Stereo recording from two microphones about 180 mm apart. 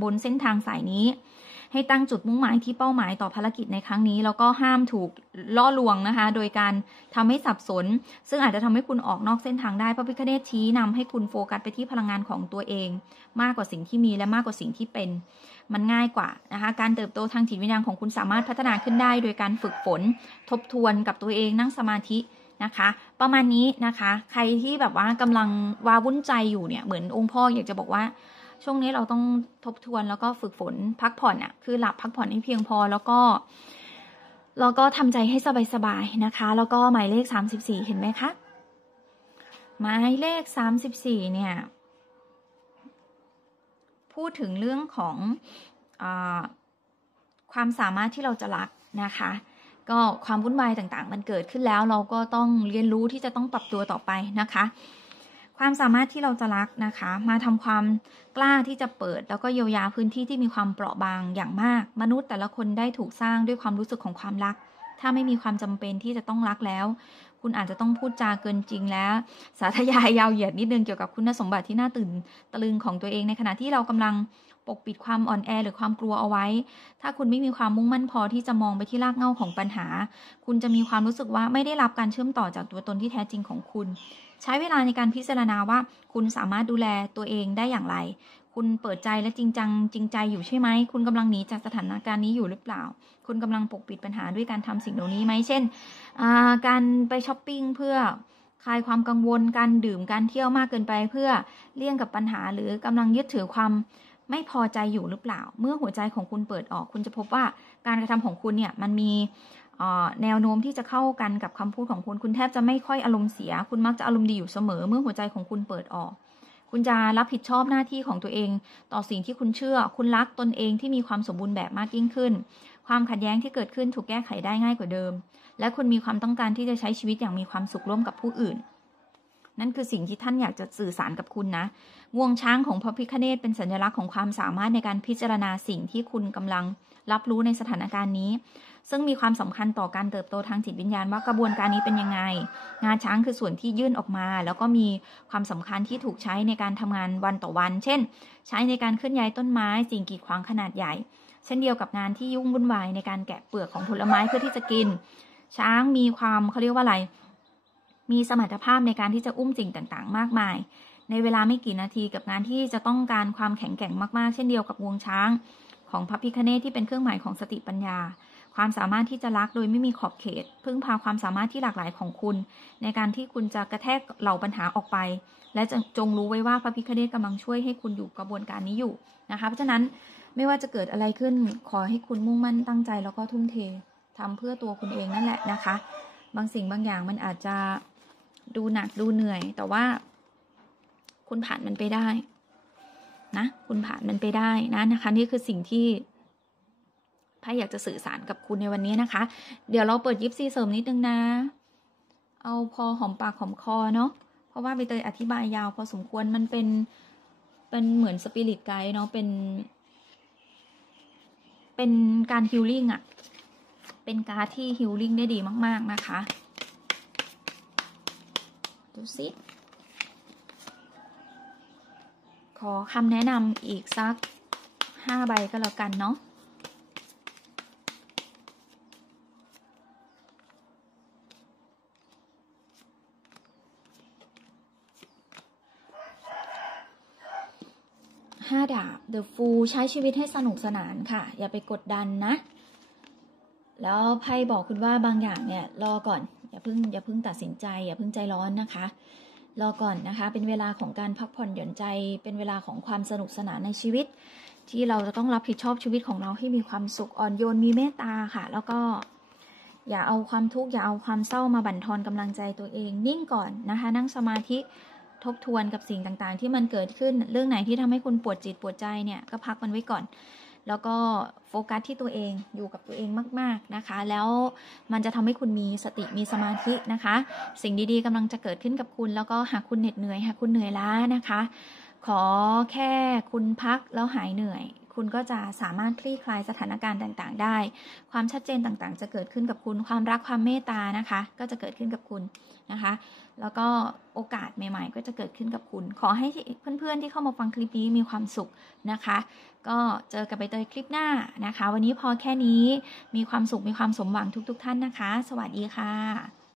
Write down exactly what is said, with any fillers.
บนเส้นทางสายนี้ให้ตั้งจุดมุ่งหมายที่เป้าหมายต่อภารกิจในครั้งนี้แล้วก็ห้ามถูกล่อลวงนะคะโดยการทำให้สับสนซึ่งอาจจะทำให้คุณออกนอกเส้นทางได้พระพิฆเนศชี้นำให้คุณโฟกัสไปที่พลังงานของตัวเองมากกว่าสิ่งที่มีและมากกว่าสิ่งที่เป็นมันง่ายกว่านะคะการเติบโตทางจิตวิญญาณของคุณสามารถพัฒนาขึ้นได้โดยการฝึกฝนทบทวนกับตัวเองนั่งสมาธินะคะประมาณนี้นะคะใครที่แบบว่ากำลังวาวุ่นใจอยู่เนี่ยเหมือนองค์พ่ออยากจะบอกว่าช่วงนี้เราต้องทบทวนแล้วก็ฝึกฝนพักผ่อนอ่ะคือหลับพักผ่อนให้เพียงพอแล้วก็แล้วก็ทำใจให้สบายๆนะคะแล้วก็หมายเลขสามสิบสี่เห็นไหมคะหมายเลขสามสิบสี่เนี่ยพูดถึงเรื่องของอ่าความสามารถที่เราจะรักนะคะก็ความวุ่นวายต่างๆมันเกิดขึ้นแล้วเราก็ต้องเรียนรู้ที่จะต้องปรับตัวต่อไปนะคะความสามารถที่เราจะรักนะคะมาทำความกล้าที่จะเปิดแล้วก็เยียวยาพื้นที่ที่มีความเปราะบางอย่างมากมนุษย์แต่ละคนได้ถูกสร้างด้วยความรู้สึกของความรักถ้าไม่มีความจำเป็นที่จะต้องรักแล้วคุณอาจจะต้องพูดจาเกินจริงแล้วสาธยายยาวเหยียดนิดนึงเกี่ยวกับคุณสมบัติที่น่าตื่นตะลึงของตัวเองในขณะที่เรากำลังปกปิดความอ่อนแอหรือความกลัวเอาไว้ถ้าคุณไม่มีความมุ่งมั่นพอที่จะมองไปที่รากเหง้าของปัญหาคุณจะมีความรู้สึกว่าไม่ได้รับการเชื่อมต่อจากตัวตนที่แท้จริงของคุณใช้เวลาในการพิจารณาว่าคุณสามารถดูแลตัวเองได้อย่างไรคุณเปิดใจและจริงจังจริงใจอยู่ใช่ไหมคุณกำลังหนีจากสถานการณ์นี้อยู่หรือเปล่าคุณกำลังปกปิดปัญหาด้วยการทำสิ่งเหล่านี้ไหมเช่นการไปช้อปปิ้งเพื่อคลายความกังวลการดื่มการเที่ยวมากเกินไปเพื่อเลี่ยงกับปัญหาหรือกำลังยึดถือความไม่พอใจอยู่หรือเปล่าเมื่อหัวใจของคุณเปิดออกคุณจะพบว่าการกระทำของคุณเนี่ยมันมีแนวโน้มที่จะเข้ากันกับคำพูดของคุณคุณแทบจะไม่ค่อยอารมณ์เสียคุณมักจะอารมณ์ดีอยู่เสมอเมื่อหัวใจของคุณเปิดออกคุณจะรับผิดชอบหน้าที่ของตัวเองต่อสิ่งที่คุณเชื่อคุณรักตนเองที่มีความสมบูรณ์แบบมากยิ่งขึ้นความขัดแย้งที่เกิดขึ้นถูกแก้ไขได้ง่ายกว่าเดิมและคุณมีความต้องการที่จะใช้ชีวิตอย่างมีความสุขร่วมกับผู้อื่นนั่นคือสิ่งที่ท่านอยากจะสื่อสารกับคุณนะงวงช้างของพระพิฆเนศเป็นสัญลักษณ์ของความสามารถในการพิจารณาสิ่งที่คุณกำลังรับรู้ในสถานการณ์นี้ซึ่งมีความสำคัญต่อการเติบโตทางจิตวิญญาณว่ากระบวนการนี้เป็นยังไงงาช้างคือส่วนที่ยื่นออกมาแล้วก็มีความสำคัญที่ถูกใช้ในการทำงานวันต่อวันเช่นใช้ในการเคลื่อนย้ายต้นไม้สิ่งกีดขวางขนาดใหญ่เช่นเดียวกับงานที่ยุ่งวุ่นวายในการแกะเปลือกของผลไม้เพื่อที่จะกินช้างมีความเขาเรียกว่าอะไร มีสมรรถภาพในการที่จะอุ้มสิ่งต่างๆมากมายในเวลาไม่กี่นาทีกับงานที่จะต้องการความแข็งแกร่งมากๆเช่นเดียวกับงวงช้างของพระพิฆเนศที่เป็นเครื่องหมายของสติปัญญาความสามารถที่จะรักโดยไม่มีขอบเขตพึ่งพาความสามารถที่หลากหลายของคุณในการที่คุณจะกระแทกเหล่าปัญหาออกไปและจงรู้ไว้ว่าพระพิฆเนศกำลังช่วยให้คุณอยู่กระบวนการนี้อยู่นะคะเพราะฉะนั้นไม่ว่าจะเกิดอะไรขึ้นขอให้คุณมุ่งมั่นตั้งใจแล้วก็ทุ่มเททำเพื่อตัวคุณเองนั่นแหละนะคะบางสิ่งบางอย่างมันอาจจะดูหนักดูเหนื่อยแต่ว่าคุณผ่านมันไปได้นะคุณผ่านมันไปได้นะนะคะนี่คือสิ่งที่ไพ่อยากจะสื่อสารกับคุณในวันนี้นะคะเดี๋ยวเราเปิดยิปซีเสริมนิดนึงนะเอาพอหอมปากหอมคอเนาะเพราะว่าใบเตยอธิบายยาวพอสมควรมันเป็นเป็นเหมือนสปิริตไกด์เนาะเป็นเป็นการฮีลลิ่งอะเป็นการ์ดที่ฮีลลิ่งได้ดีมากๆนะคะดูสิขอคำแนะนำอีกสักห้าใบก็แล้วกันเนาะห้าดาบ The Fool ใช้ชีวิตให้สนุกสนานค่ะอย่าไปกดดันนะแล้วไพ่บอกคุณว่าบางอย่างเนี่ยรอก่อนอย่าเพิ่งอย่าเพิ่งตัดสินใจอย่าเพิ่งใจร้อนนะคะรอก่อนนะคะเป็นเวลาของการพักผ่อนหย่อนใจเป็นเวลาของความสนุกสนานในชีวิตที่เราจะต้องรับผิดชอบชีวิตของเราให้มีความสุขอ่อนโยนมีเมตตาค่ะแล้วก็อย่าเอาความทุกข์อย่าเอาความเศร้ามาบั่นทอนกำลังใจตัวเองนิ่งก่อนนะคะนั่งสมาธิทบทวนกับสิ่งต่างๆที่มันเกิดขึ้นเรื่องไหนที่ทำให้คุณปวดจิตปวดใจเนี่ยก็พักมันไว้ก่อนแล้วก็โฟกัสที่ตัวเองอยู่กับตัวเองมากๆนะคะแล้วมันจะทำให้คุณมีสติมีสมาธินะคะสิ่งดีๆกำลังจะเกิดขึ้นกับคุณแล้วก็หากคุณเหน็ดเหนื่อยหากคุณเหนื่อยล้านะคะขอแค่คุณพักแล้วหายเหนื่อยคุณก็จะสามารถคลี่คลายสถานการณ์ต่างๆได้ความชัดเจนต่างๆจะเกิดขึ้นกับคุณความรักความเมตตานะคะก็จะเกิดขึ้นกับคุณนะคะแล้วก็โอกาสใหม่ๆก็จะเกิดขึ้นกับคุณขอให้เพื่อนๆที่เข้ามาฟังคลิปนี้มีความสุขนะคะก็เจอกับใบเตยคลิปหน้านะคะวันนี้พอแค่นี้มีความสุขมีความสมหวังทุกๆท่านนะคะสวัสดีค่ะ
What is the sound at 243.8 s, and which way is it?
A woman's voice, 35° right (ahead or behind).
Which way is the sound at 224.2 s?
40° right (ahead or behind).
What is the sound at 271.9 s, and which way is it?
Speech, 10° right (ahead or behind).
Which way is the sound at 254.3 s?
Centre (ahead or behind).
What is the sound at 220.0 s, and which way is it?
Shuffling cards, 20° right (ahead or behind).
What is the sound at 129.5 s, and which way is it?
A woman's voice, 15° left (ahead or behind).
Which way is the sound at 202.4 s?
25° left (ahead or behind).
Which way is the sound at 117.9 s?
5° left (ahead or behind).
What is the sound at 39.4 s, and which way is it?
A woman's voice, 10° left (ahead or behind).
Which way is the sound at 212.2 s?
5° right (ahead or behind).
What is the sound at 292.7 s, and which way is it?
A woman's voice, 30° right (ahead or behind).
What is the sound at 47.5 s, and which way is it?
A woman's voice, centre (ahead or behind).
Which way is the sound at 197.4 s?
Centre (ahead or behind).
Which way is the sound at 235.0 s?
15° left (ahead or behind).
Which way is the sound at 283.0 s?
10° right (ahead or behind).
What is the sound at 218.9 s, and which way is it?
Speech, 25° right (ahead or behind).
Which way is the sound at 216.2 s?
35° right (ahead or behind).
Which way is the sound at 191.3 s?
Centre (ahead or behind).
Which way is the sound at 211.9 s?
5° right (ahead or behind).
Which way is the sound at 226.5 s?
35° right (ahead or behind).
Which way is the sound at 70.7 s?
Centre (ahead or behind).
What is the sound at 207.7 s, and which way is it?
A woman's voice, 30° left (ahead or behind).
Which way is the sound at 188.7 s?
Centre (ahead or behind).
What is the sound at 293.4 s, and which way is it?
A woman's voice, 10° right (ahead or behind).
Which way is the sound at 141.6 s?
10° left (ahead or behind).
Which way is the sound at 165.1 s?
10° left (ahead or behind).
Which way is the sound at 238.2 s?
25° right (ahead or behind).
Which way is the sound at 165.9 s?
10° left (ahead or behind).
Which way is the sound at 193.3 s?
Centre (ahead or behind).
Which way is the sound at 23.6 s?
10° left (ahead or behind).